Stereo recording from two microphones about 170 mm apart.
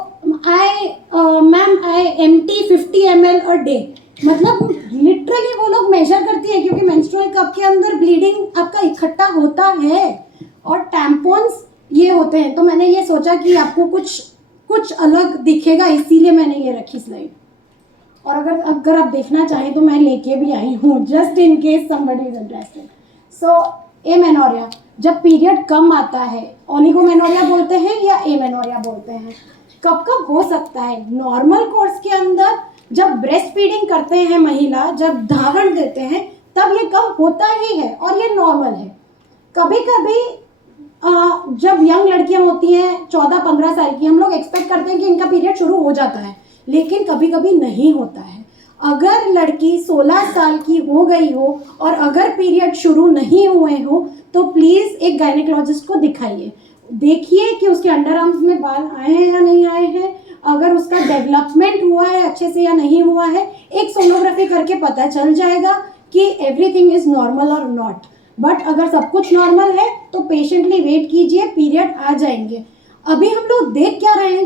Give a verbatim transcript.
I uh, ma'am I empty fifty milliliters a day. मतलब literally वो लोग major करती है क्योंकि मेंस्ट्रुअल कप के अंदर ब्लीडिंग आपका इकट्ठा होता है और टैम्पॉन्स ये होते हैं. तो मैंने ये सोचा कि आपको कुछ कुछ अलग दिखेगा इसीलिए मैंने ये रखी स्लाइड. और अगर अगर आप देखना चाहें तो मैं लेके भी आई हूँ just in case somebody is interested. So amenorrhoea, जब पीरियड कम आता है ओलिगोमेनोरिया बोलते हैं या एमेनोरिया बोलते हैं. कब कब हो सकता है? नॉर्मल कोर्स के अंदर जब ब्रेस्ट फीडिंग करते हैं महिला, जब धारण देते हैं तब ये कम होता ही है और ये नॉर्मल है. कभी कभी जब यंग लड़कियां होती हैं चौदह पंद्रह साल की, हम लोग एक्सपेक्ट करते हैं कि इनका पीरियड शुरू हो जाता है, लेकिन कभी कभी नहीं होता है. अगर लड़की सोलह साल की हो गई हो और अगर पीरियड शुरू नहीं हुए हो तो प्लीज़ एक गायनेकोलॉजिस्ट को दिखाइए. देखिए कि उसके अंडर आर्म्स में बाल आए हैं या नहीं आए हैं, अगर उसका डेवलपमेंट हुआ है अच्छे से या नहीं हुआ है. एक सोनोग्राफी करके पता चल जाएगा कि एवरीथिंग इज़ नॉर्मल और नॉट. बट अगर सब कुछ नॉर्मल है तो पेशेंटली वेट कीजिए, पीरियड आ जाएंगे. अभी हम लोग देख क्या रहे हैं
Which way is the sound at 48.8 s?
40° right (ahead or behind).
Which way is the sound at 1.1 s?
35° right (ahead or behind).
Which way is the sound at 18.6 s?
35° right (ahead or behind).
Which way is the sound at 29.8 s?
40° right (ahead or behind).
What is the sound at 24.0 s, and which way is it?
A woman's voice, 35° right (ahead or behind).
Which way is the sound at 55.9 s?
40° right (ahead or behind).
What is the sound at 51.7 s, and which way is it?
A woman's voice, 40° right (ahead or behind).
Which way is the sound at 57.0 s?
40° right (ahead or behind).